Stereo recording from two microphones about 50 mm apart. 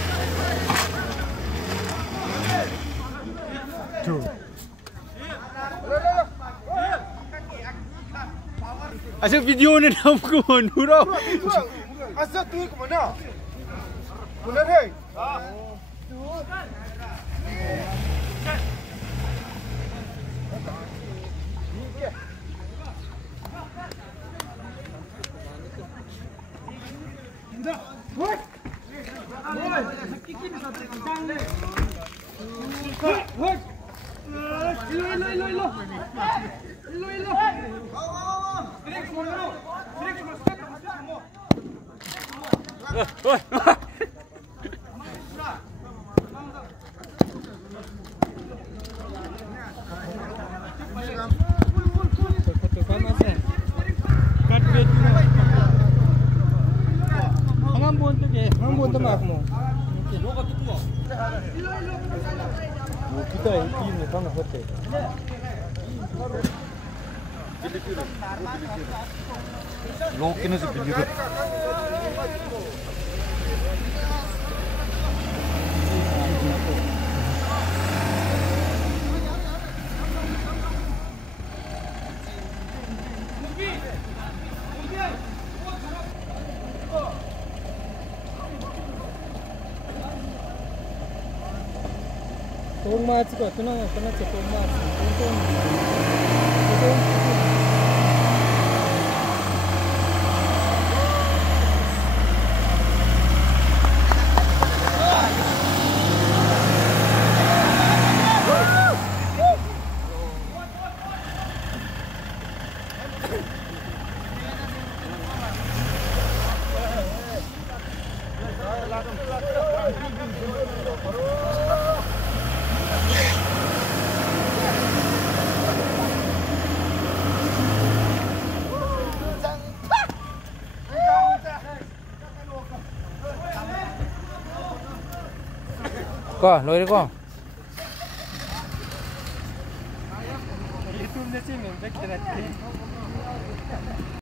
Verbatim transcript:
Two. Asa video ni nam ko nuro. Asa tu ke mana? Mana ni? Ah. What? What? Ilo ilo ilo ilo. Ilo ilo. Direct semua. Direct semua. Semua. Oi. Foto panas eh. Kat video. Ngambon tu je. Ngambon tu mak mo. Okey, logo tu tu. Ilo ilo. Kita ini ni kan hotel. Logo kena sebiji tu. Tong mat ko, tunang tunang sa tong mat. Tong tong. Tong. Kau, lori kau. YouTube ni sih, memang kita nak.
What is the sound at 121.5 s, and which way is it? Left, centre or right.
Vehicle, right.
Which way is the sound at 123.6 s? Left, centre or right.
Right.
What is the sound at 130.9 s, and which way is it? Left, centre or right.
Vehicle, right.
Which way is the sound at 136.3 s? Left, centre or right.
Left.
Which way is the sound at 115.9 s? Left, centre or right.
Right.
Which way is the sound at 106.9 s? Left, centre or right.
Right.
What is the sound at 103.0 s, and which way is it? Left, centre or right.
Vehicle, right.